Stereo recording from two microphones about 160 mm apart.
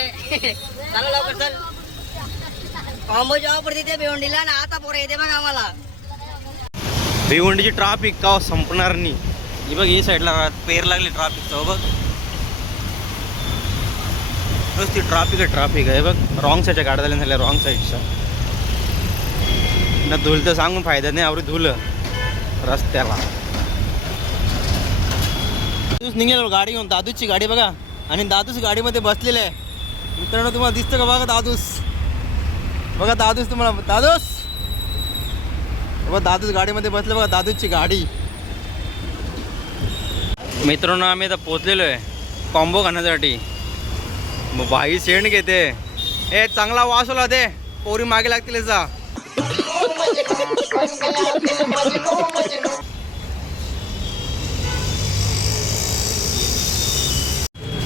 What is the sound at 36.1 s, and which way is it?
Speech, 20° left (ahead or behind).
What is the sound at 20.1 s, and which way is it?
Speech, 15° left (ahead or behind).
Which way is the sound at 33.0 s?
15° left (ahead or behind).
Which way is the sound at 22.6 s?
15° left (ahead or behind).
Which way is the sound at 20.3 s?
5° right (ahead or behind).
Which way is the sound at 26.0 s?
30° left (ahead or behind).